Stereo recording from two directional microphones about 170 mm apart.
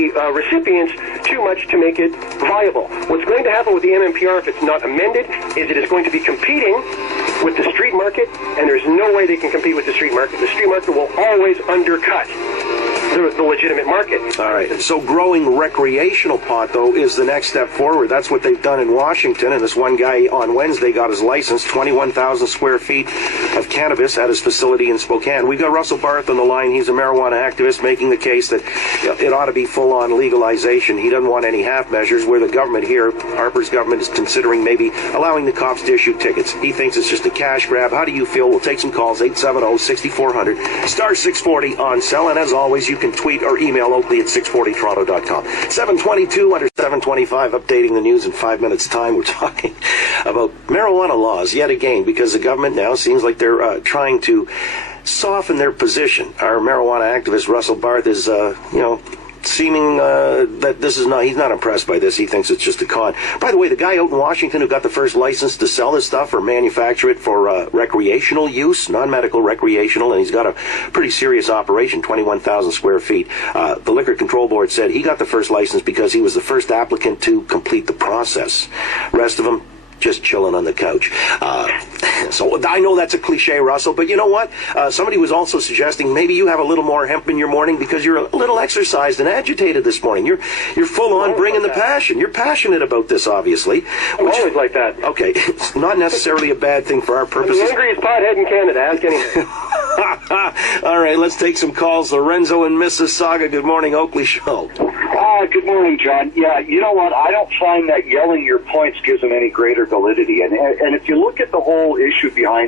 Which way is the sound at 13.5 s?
20° left (ahead or behind).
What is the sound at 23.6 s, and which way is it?
Speech, 15° left (ahead or behind).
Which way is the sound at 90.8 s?
20° left (ahead or behind).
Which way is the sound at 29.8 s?
40° left (ahead or behind).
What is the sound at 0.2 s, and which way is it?
Speech, 20° left (ahead or behind).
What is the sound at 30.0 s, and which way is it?
Speech, 20° left (ahead or behind).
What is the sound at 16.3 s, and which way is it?
Speech, 15° left (ahead or behind).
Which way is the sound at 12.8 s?
15° left (ahead or behind).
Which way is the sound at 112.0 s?
20° left (ahead or behind).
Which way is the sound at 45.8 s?
20° left (ahead or behind).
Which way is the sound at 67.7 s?
25° left (ahead or behind).